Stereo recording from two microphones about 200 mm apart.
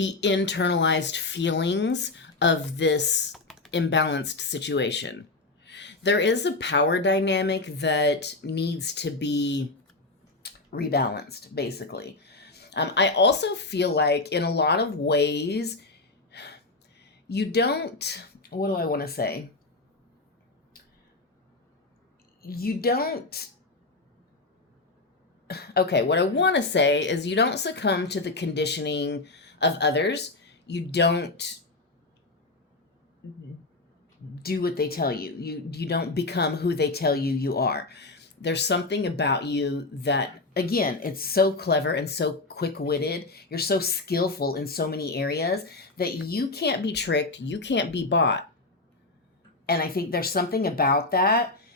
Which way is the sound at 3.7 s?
60° left (ahead or behind).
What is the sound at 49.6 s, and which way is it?
Speech, 50° left (ahead or behind).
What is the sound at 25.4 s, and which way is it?
A woman's voice, 50° left (ahead or behind).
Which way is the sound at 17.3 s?
55° left (ahead or behind).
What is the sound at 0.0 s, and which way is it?
Speech, 65° left (ahead or behind).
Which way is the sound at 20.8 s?
50° left (ahead or behind).